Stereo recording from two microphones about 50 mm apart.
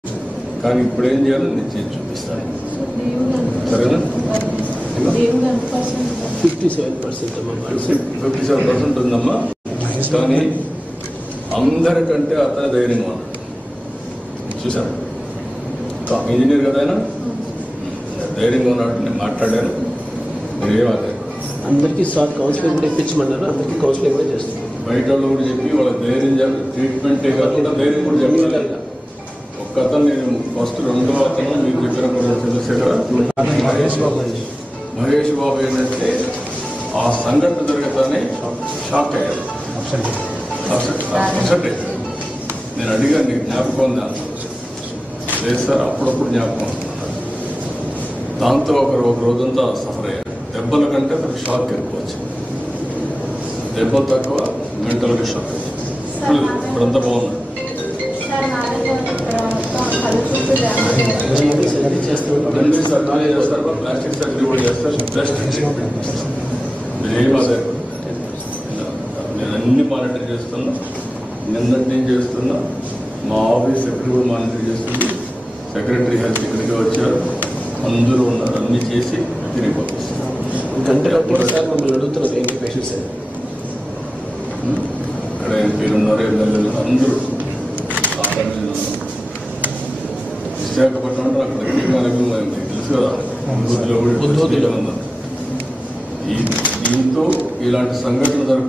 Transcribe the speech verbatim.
కానీ ఇప్పుడు ఏం చేయాలో నేను చేసి చూపిస్తాను. సరేనా? Fifty seven percent fifty seven percent ఉందమ్మా. కానీ అందరికంటే అతను ధైర్యంగా ఉన్నాడు. చూసాను, ఇంజనీర్ కదా ఆయన, ధైర్యంగా ఉన్నాడు. నేను మాట్లాడాను. మీరేమాదే అందరికీ సార్ కౌన్సిలింగ్ కూడా ఇప్పించమన్నారు. అందరికీ కౌన్సిలింగ్ కూడా చేస్తున్నారు. బయట వాళ్ళు కూడా చెప్పి వాళ్ళ ధైర్యం ట్రీట్మెంటే కాకుండా ధైర్యం కూడా చెప్పాలి. ఒక్క అతను నేను ఫస్ట్ రెండో అతను మీరు చెప్పిన కూడా చంద్రశేఖర మహేష్ బాబు మహేష్ బాబు ఏంటంటే ఆ సంఘటన జరగతానే షాక్ అయ్యాడు. అప్సెట్ అయ్యాడు. నేను అడిగాను, నీకు జ్ఞాపకం ఉందా? లేదు సార్, అప్పుడప్పుడు జ్ఞాపకం ఉంటున్నాడు. దాంతో ఒకరు ఒక రోజంతా సఫర్ అయ్యాడు. దెబ్బల కంటే అతను షాక్ ఎక్కువ వచ్చింది. దెబ్బలు తక్కువ, మెంటల్గా షాక్ వచ్చింది. ఇప్పుడంతా బాగున్నాడు. అన్ని సర్జరీ చేస్తారు, ప్లాస్టిక్ సర్జరీ కూడా చేస్తారు. బెస్ట్ మీరేం అదే నేను అన్ని మానిటర్ చేస్తున్నా. నిన్నటి నేను చేస్తున్నా. మా ఆఫీస్ సెక్రటరీ కూడా మానిటర్ చేస్తుంది. సెక్రటరీ హెల్త్ ఇక్కడికి వచ్చారు, అందరూ ఉన్నారు. అన్ని చేసి తిరిగి పంపిస్తాను. గంట సార్ మమ్మల్ని అడుగుతున్నారు ఏంటి పేషెంట్స్ అని. ఇక్కడ ఎంపీలు ఉన్నారు, ఎమ్మెల్యేలు అందరూ విశాఖపట్నం అంటే అక్కడ తెలుసు కదా, ఈ దీంతో ఇలాంటి సంఘటనలు జరుగుతుంది.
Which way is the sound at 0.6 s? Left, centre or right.
Centre.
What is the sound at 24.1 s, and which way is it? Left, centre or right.
A man's voice, centre.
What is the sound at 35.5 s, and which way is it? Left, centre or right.
A man's voice, centre.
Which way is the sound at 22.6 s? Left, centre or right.
Right.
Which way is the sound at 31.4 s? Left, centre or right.
Centre.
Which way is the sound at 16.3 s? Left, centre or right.
Centre.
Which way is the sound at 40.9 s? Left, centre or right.
Right.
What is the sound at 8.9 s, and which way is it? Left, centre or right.
A man's voice, centre.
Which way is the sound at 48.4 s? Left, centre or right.
Centre.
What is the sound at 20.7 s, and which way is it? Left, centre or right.
A man's voice, centre.